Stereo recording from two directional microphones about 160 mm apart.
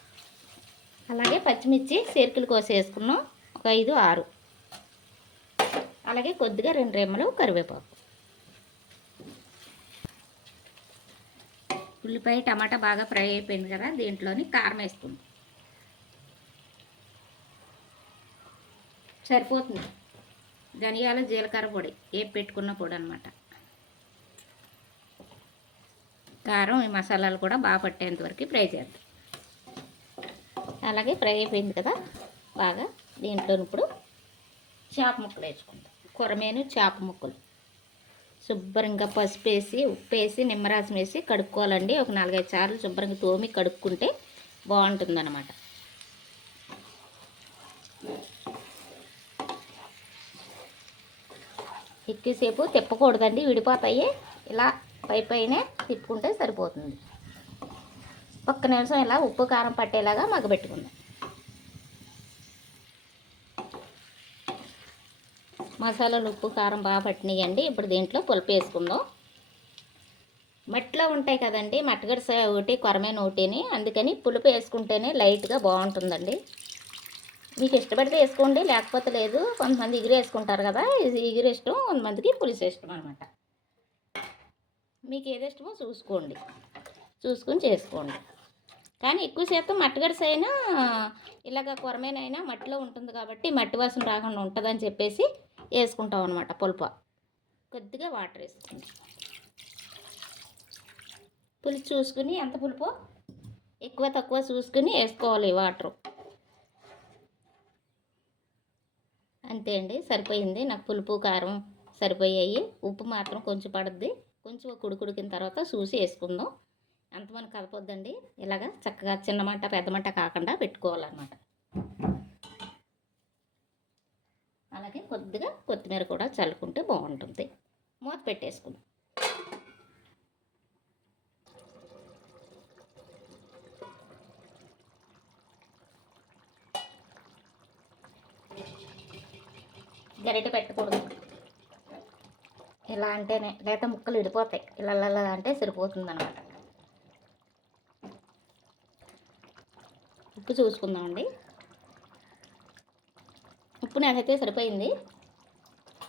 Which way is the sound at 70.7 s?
40° left (ahead or behind).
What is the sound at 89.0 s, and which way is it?
A woman's voice, 35° left (ahead or behind).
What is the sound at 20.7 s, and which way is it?
A woman's voice, 90° left.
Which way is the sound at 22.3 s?
90° left.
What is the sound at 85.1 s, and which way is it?
A woman's voice, 35° left (ahead or behind).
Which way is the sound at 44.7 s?
40° left (ahead or behind).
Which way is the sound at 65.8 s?
30° left (ahead or behind).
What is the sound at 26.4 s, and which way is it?
A woman's voice, 90° left.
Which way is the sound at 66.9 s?
35° left (ahead or behind).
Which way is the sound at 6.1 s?
45° left (ahead or behind).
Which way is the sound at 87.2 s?
30° left (ahead or behind).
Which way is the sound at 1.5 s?
45° left (ahead or behind).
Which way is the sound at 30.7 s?
40° left (ahead or behind).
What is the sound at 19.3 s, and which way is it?
A woman's voice, 90° left.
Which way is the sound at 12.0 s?
90° left.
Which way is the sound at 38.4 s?
40° left (ahead or behind).